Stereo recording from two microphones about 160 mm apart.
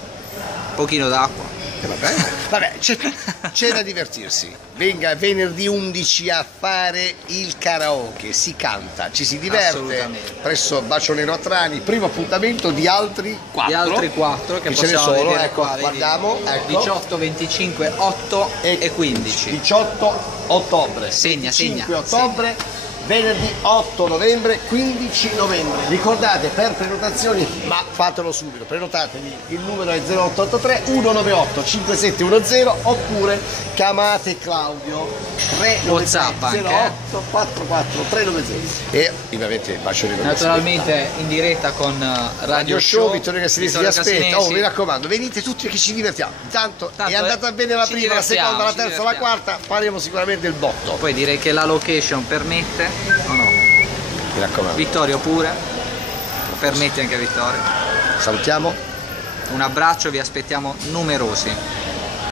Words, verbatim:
Pochino d'acqua. Eh, vabbè, vabbè c'è, c'è da divertirsi. Venga venerdì undici a fare il karaoke, si canta, ci si diverte presso Bacio Nero a Trani, primo appuntamento di altri quattro. Di altri quattro che, che ce ne sono, ecco, qua, guardiamo, ecco. diciotto, venticinque, otto e, e quindici. diciotto ottobre. Segna, segna. cinque ottobre. Segna. Venerdì otto novembre, quindici novembre. Ricordate, per prenotazioni, ma fatelo subito, prenotatevi, il numero è zero otto otto tre uno nove otto cinque sette uno zero oppure chiamate Claudio tre nove zero otto quattro quattro tre nove zero e ovviamente Bacio Nero naturalmente in diretta con Radio, Radio Show, Show Vittorio Cassinesi vi aspetta. Oh, mi raccomando, venite tutti che ci divertiamo. Intanto è andata bene la prima, la seconda, la terza, la quarta, faremo sicuramente il botto. Poi direi che la location permette. O no? Mi raccomando. Vittorio pure, permette anche a Vittorio. Salutiamo. Un abbraccio, vi aspettiamo numerosi.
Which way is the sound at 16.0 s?
20° left (ahead or behind).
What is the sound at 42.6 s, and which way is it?
A man's voice, 10° left (ahead or behind).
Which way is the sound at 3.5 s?
10° left (ahead or behind).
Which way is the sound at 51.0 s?
10° right (ahead or behind).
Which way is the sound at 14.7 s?
10° left (ahead or behind).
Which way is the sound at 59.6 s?
10° right (ahead or behind).